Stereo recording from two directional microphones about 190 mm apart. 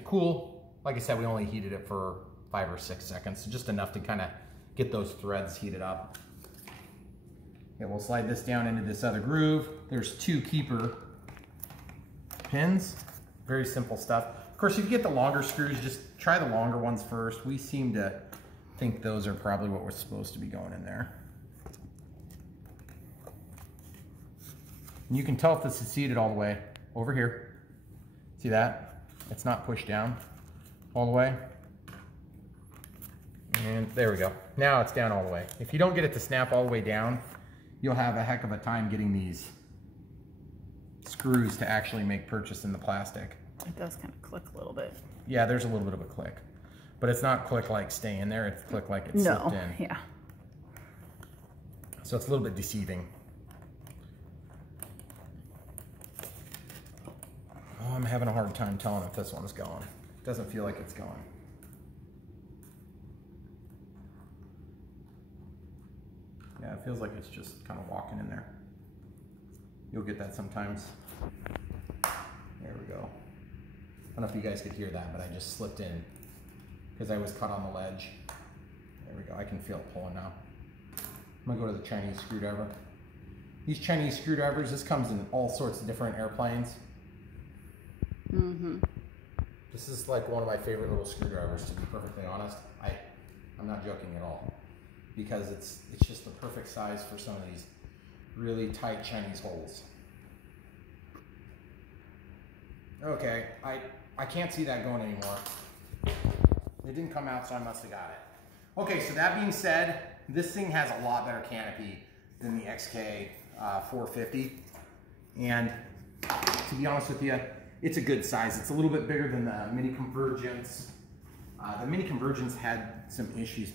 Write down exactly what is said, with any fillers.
cool. Like I said, we only heated it for five or six seconds, just enough to kind of get those threads heated up. Okay, we'll slide this down into this other groove. There's two keeper pins. Very simple stuff. Of course, if you get the longer screws, just try the longer ones first. We seem to think those are probably what we're supposed to be going in there. And you can tell if this is seated all the way over here. See that? It's not pushed down all the way. And there we go. Now it's down all the way. If you don't get it to snap all the way down, you'll have a heck of a time getting these screws to actually make purchase in the plastic. It does kind of click a little bit. Yeah, there's a little bit of a click. But it's not click like staying there, it's click like it's no, slipped in. Yeah. So it's a little bit deceiving. Oh, I'm having a hard time telling if this one's going. It doesn't feel like it's going. Yeah, it feels like it's just kind of walking in there. You'll get that sometimes. There we go. I don't know if you guys could hear that, but I just slipped in because I was caught on the ledge. There we go. I can feel it pulling now. I'm gonna go to the Chinese screwdriver. These Chinese screwdrivers, this comes in all sorts of different airplanes. Mm-hmm. This is like one of my favorite little screwdrivers, to be perfectly honest. I, I'm not joking at all, because it's it's just the perfect size for some of these really tight Chinese holes. Okay, I, I can't see that going anymore. It didn't come out, so I must have got it. Okay, so that being said, this thing has a lot better canopy than the X K uh, four fifty. And to be honest with you, it's a good size. It's a little bit bigger than the Mini Convergence. Uh, the Mini Convergence had some issues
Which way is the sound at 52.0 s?
Centre (ahead or behind).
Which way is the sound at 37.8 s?
15° left (ahead or behind).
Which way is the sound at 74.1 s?
20° right (ahead or behind).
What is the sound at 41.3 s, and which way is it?
Speech, 10° right (ahead or behind).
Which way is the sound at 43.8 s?
10° right (ahead or behind).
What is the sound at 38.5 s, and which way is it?
Speech, 30° left (ahead or behind).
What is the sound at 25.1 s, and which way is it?
Speech, 5° right (ahead or behind).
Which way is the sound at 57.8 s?
10° right (ahead or behind).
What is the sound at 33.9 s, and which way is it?
Speech, centre (ahead or behind).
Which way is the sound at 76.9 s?
20° right (ahead or behind).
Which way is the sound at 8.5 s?
Centre (ahead or behind).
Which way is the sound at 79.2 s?
20° right (ahead or behind).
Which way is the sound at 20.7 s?
5° right (ahead or behind).